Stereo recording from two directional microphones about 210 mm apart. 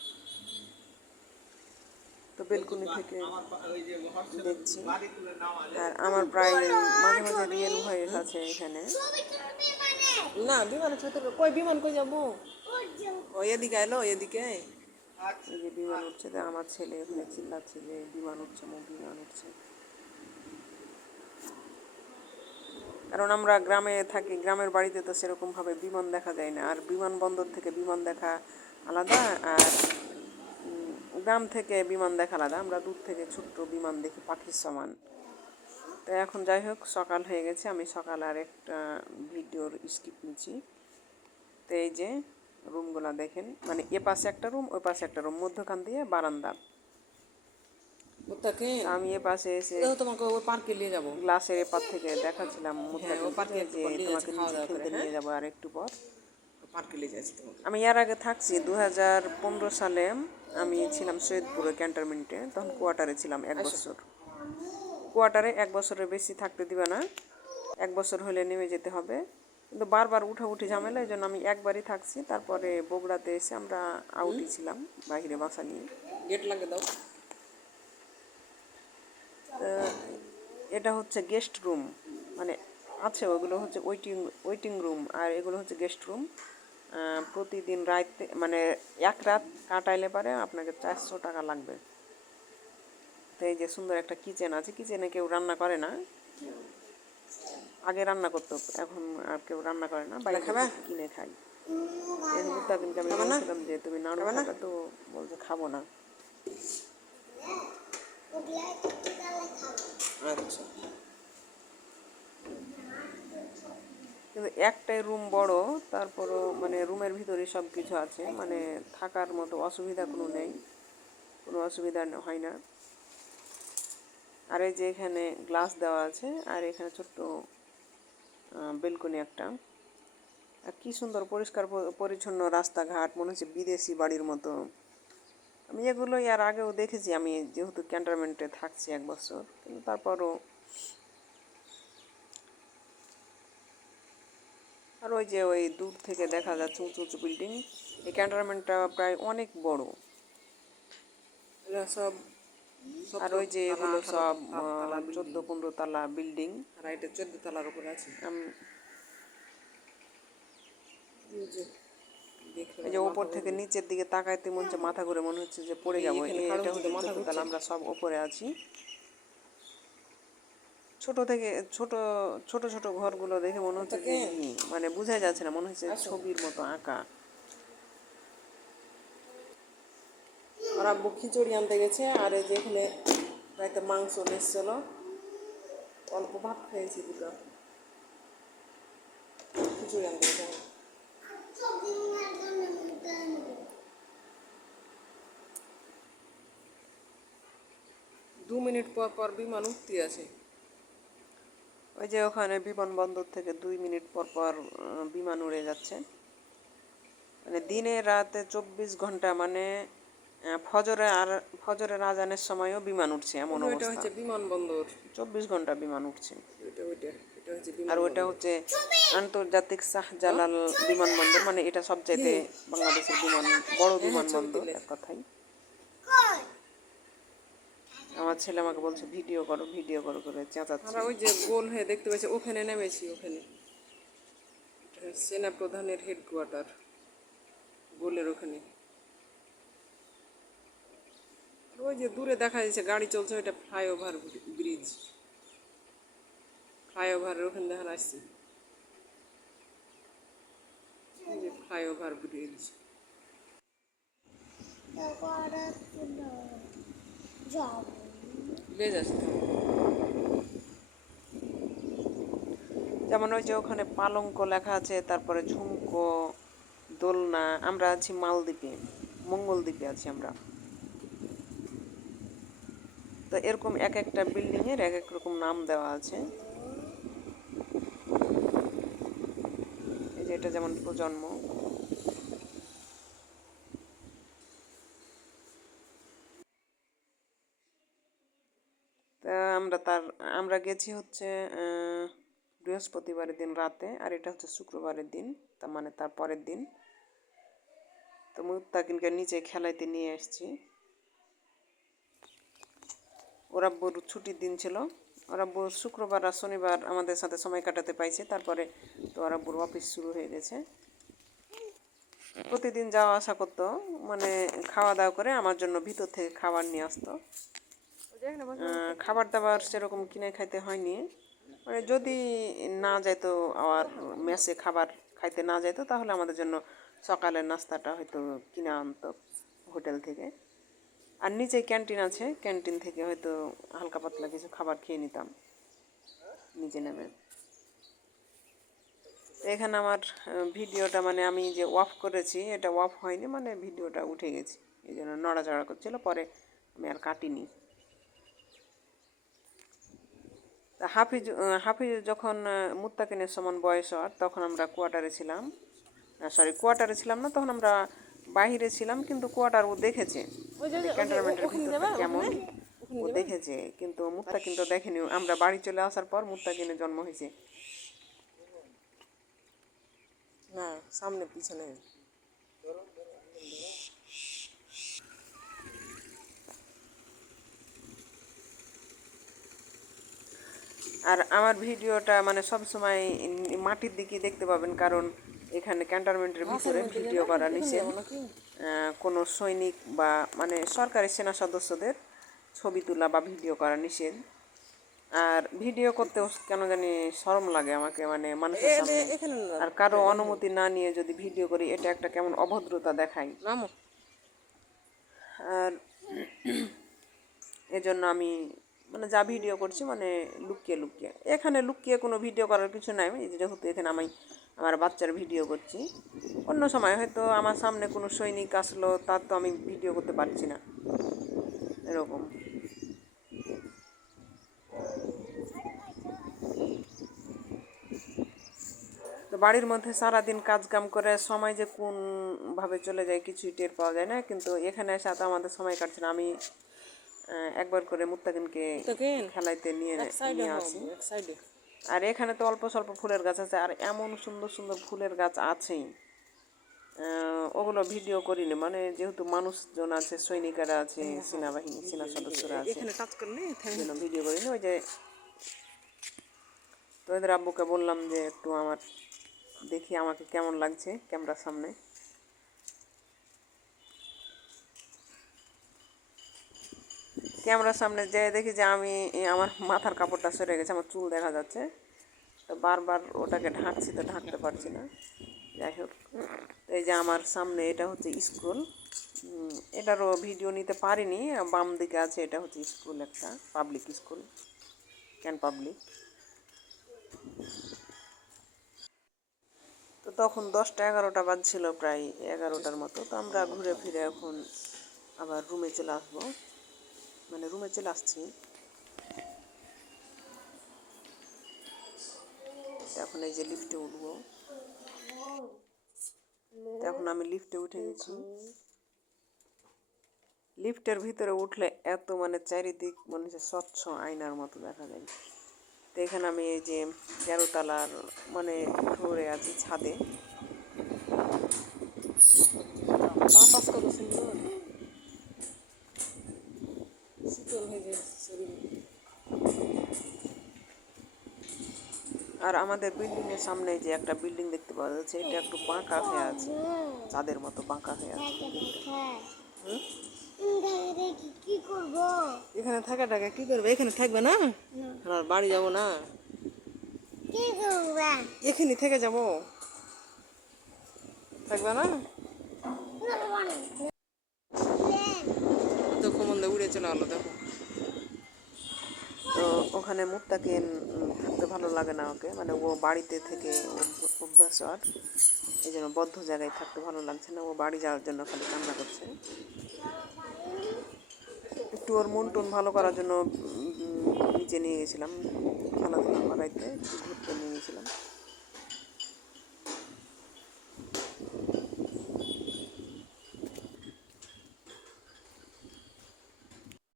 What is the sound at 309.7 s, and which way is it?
Speech, 5° left (ahead or behind).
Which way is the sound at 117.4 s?
5° left (ahead or behind).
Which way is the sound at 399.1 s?
15° right (ahead or behind).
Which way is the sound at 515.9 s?
10° left (ahead or behind).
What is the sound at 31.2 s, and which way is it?
Speech, 10° left (ahead or behind).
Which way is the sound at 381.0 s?
10° left (ahead or behind).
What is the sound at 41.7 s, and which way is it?
Speech, 5° left (ahead or behind).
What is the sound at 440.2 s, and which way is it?
Speech, 25° right (ahead or behind).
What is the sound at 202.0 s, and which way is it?
Speech, 5° left (ahead or behind).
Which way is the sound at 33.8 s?
15° left (ahead or behind).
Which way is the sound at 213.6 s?
5° right (ahead or behind).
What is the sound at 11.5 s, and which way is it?
A man's voice, 30° right (ahead or behind).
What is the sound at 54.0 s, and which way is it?
Speech, 25° right (ahead or behind).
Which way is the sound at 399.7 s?
10° left (ahead or behind).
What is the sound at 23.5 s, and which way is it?
Speech, 10° left (ahead or behind).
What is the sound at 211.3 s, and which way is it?
Speech, 5° left (ahead or behind).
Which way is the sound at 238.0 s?
Centre (ahead or behind).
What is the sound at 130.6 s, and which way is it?
Speech, 5° left (ahead or behind).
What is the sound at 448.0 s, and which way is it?
Speech, 5° left (ahead or behind).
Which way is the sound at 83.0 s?
5° left (ahead or behind).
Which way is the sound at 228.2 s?
10° left (ahead or behind).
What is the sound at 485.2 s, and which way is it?
Speech, 10° left (ahead or behind).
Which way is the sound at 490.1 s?
10° left (ahead or behind).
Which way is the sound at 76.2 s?
15° right (ahead or behind).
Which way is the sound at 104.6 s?
5° left (ahead or behind).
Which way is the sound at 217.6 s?
Centre (ahead or behind).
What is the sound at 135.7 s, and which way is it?
Speech, 10° left (ahead or behind).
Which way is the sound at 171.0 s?
5° left (ahead or behind).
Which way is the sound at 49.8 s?
25° right (ahead or behind).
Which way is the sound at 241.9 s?
5° right (ahead or behind).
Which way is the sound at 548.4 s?
25° right (ahead or behind).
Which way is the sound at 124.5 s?
10° left (ahead or behind).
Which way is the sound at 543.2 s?
35° right (ahead or behind).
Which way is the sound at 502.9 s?
15° left (ahead or behind).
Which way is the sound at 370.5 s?
20° right (ahead or behind).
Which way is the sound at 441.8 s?
5° left (ahead or behind).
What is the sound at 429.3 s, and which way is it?
Speech, 10° left (ahead or behind).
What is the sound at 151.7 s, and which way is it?
Speech, 10° right (ahead or behind).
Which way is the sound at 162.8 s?
Centre (ahead or behind).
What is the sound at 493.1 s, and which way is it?
Speech, 10° left (ahead or behind).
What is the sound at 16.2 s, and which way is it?
Speech, 10° left (ahead or behind).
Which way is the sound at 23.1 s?
5° left (ahead or behind).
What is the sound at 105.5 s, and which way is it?
Speech, 20° left (ahead or behind).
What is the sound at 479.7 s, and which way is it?
Speech, 10° left (ahead or behind).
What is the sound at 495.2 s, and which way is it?
Speech, 15° left (ahead or behind).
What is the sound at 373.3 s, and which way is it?
Owl, 35° right (ahead or behind).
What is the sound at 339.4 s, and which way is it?
Speech, 10° left (ahead or behind).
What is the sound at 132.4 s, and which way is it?
Speech, 20° left (ahead or behind).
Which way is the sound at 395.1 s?
10° left (ahead or behind).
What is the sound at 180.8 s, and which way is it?
A woman's voice, 15° right (ahead or behind).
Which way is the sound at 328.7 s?
10° left (ahead or behind).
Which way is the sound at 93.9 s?
5° left (ahead or behind).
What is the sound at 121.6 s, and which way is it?
Speech, 5° left (ahead or behind).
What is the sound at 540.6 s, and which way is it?
Music, 25° left (ahead or behind).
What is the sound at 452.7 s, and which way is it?
Speech, 10° right (ahead or behind).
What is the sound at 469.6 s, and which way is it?
Speech, 5° left (ahead or behind).